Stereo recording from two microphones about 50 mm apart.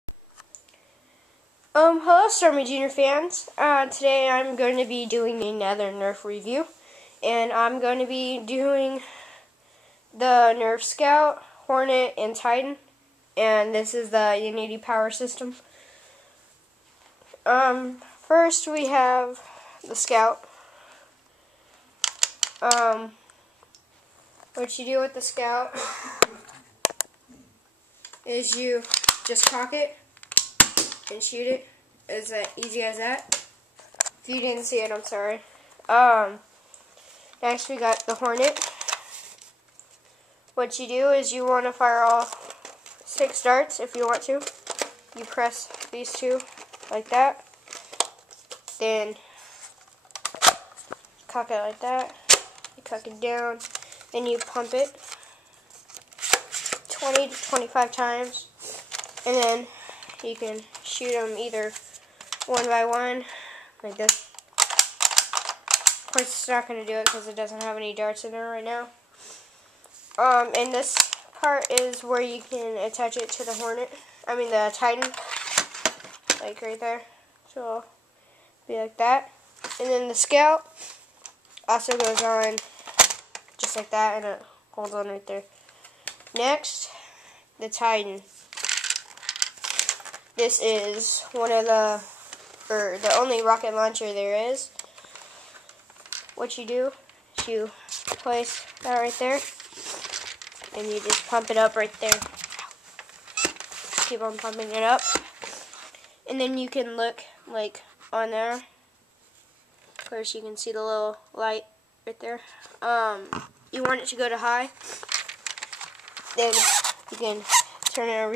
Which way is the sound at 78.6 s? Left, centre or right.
Left.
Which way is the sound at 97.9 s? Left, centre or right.
Centre.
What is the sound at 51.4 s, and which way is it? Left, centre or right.
Speech, centre.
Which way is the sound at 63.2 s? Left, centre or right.
Centre.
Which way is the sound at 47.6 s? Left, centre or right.
Centre.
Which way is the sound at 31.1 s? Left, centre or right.
Left.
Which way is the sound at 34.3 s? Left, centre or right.
Left.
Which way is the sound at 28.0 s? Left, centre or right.
Left.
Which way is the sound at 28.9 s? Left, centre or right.
Left.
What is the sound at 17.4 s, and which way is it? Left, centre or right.
Speech, left.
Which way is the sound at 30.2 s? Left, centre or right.
Left.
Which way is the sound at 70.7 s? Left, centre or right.
Centre.